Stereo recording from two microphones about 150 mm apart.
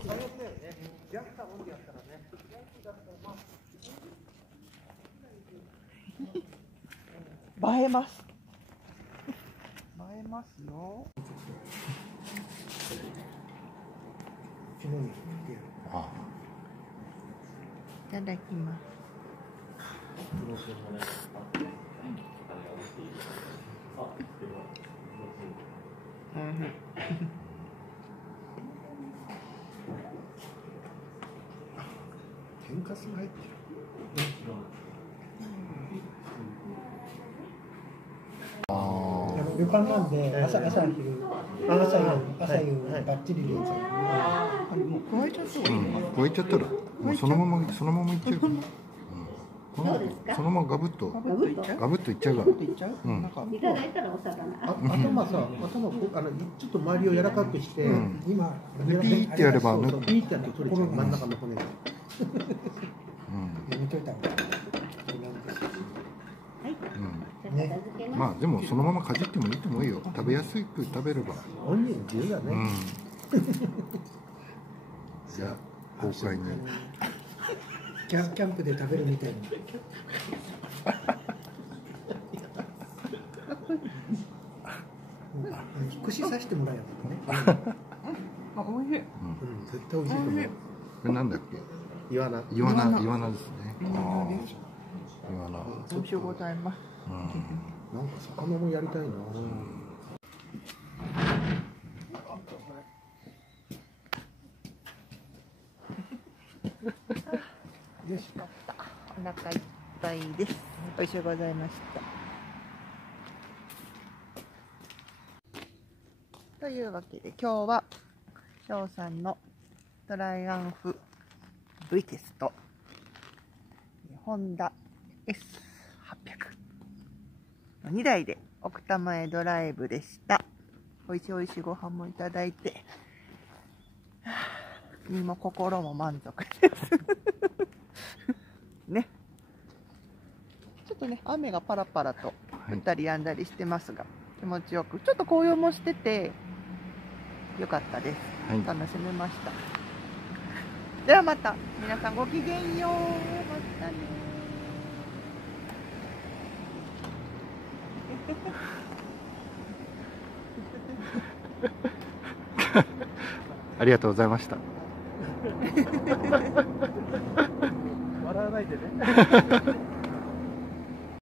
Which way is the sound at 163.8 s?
5° left (ahead or behind).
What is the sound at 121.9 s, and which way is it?
Speech, 25° left (ahead or behind).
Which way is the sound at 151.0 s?
10° right (ahead or behind).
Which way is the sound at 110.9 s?
30° left (ahead or behind).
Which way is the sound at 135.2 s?
10° left (ahead or behind).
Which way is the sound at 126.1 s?
Centre (ahead or behind).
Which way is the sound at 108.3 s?
20° right (ahead or behind).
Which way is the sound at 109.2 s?
10° right (ahead or behind).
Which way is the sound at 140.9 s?
30° right (ahead or behind).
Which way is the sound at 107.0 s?
Centre (ahead or behind).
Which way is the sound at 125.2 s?
Centre (ahead or behind).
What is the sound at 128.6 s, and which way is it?
Speech, 20° left (ahead or behind).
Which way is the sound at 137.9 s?
Centre (ahead or behind).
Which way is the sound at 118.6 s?
15° right (ahead or behind).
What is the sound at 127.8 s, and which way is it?
Speech, 10° left (ahead or behind).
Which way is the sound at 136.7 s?
20° left (ahead or behind).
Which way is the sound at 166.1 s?
10° left (ahead or behind).